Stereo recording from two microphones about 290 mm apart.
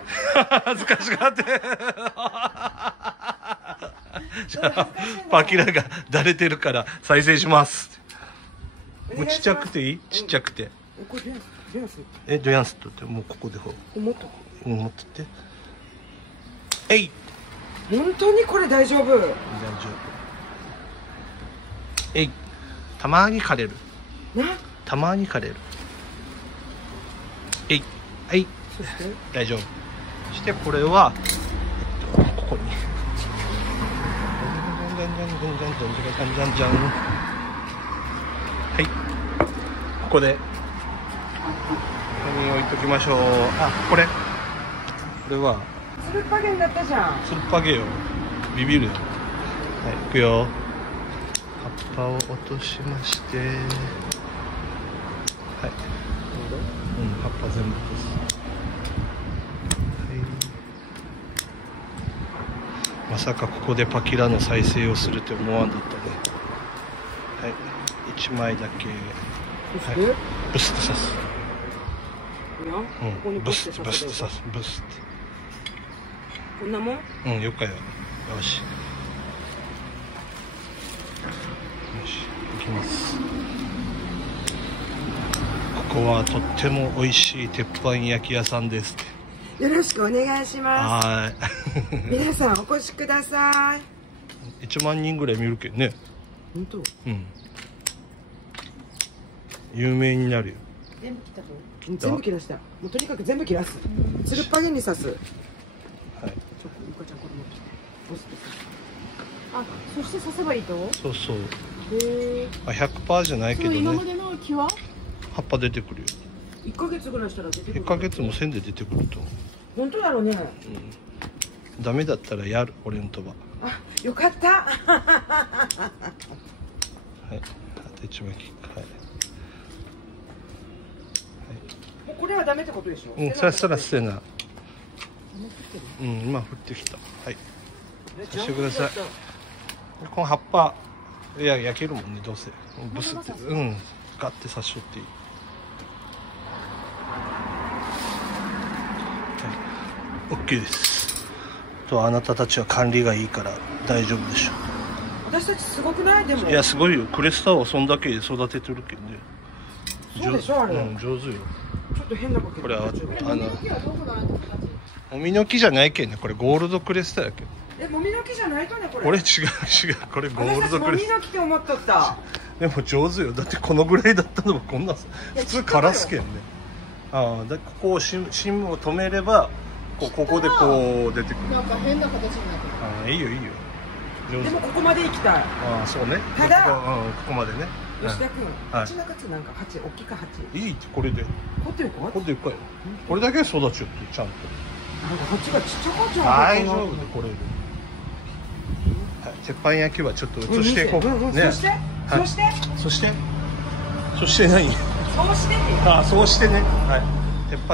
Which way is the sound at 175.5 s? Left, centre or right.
Right.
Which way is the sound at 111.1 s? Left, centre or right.
Centre.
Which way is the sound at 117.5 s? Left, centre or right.
Centre.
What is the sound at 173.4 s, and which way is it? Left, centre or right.
Speech, centre.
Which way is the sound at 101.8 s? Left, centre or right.
Centre.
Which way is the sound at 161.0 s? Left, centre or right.
Centre.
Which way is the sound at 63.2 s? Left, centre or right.
Centre.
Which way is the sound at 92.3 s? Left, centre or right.
Centre.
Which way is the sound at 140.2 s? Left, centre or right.
Centre.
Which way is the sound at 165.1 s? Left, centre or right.
Centre.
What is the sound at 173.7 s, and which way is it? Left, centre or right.
Speech, right.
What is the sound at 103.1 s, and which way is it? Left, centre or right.
Speech, centre.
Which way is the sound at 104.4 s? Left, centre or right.
Centre.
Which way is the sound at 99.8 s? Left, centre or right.
Centre.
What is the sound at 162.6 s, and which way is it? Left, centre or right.
Speech, centre.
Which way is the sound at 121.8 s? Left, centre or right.
Centre.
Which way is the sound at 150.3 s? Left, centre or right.
Centre.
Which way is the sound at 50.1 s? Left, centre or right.
Centre.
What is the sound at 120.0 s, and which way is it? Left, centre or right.
Speech, centre.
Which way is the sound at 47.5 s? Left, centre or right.
Centre.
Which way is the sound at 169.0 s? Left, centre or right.
Centre.